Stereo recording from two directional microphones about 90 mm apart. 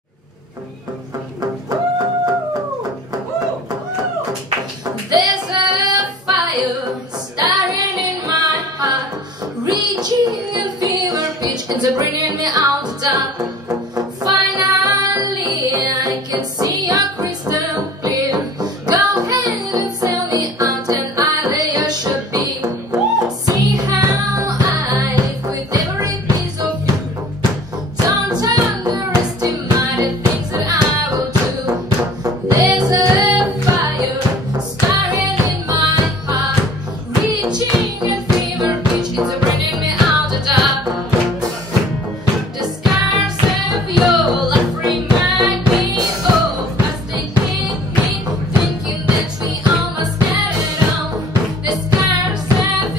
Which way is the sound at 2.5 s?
45° right (ahead or behind).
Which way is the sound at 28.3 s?
45° right (ahead or behind).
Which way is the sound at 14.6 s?
45° right (ahead or behind).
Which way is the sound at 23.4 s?
40° right (ahead or behind).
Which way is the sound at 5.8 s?
50° right (ahead or behind).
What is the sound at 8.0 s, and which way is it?
Music, 45° right (ahead or behind).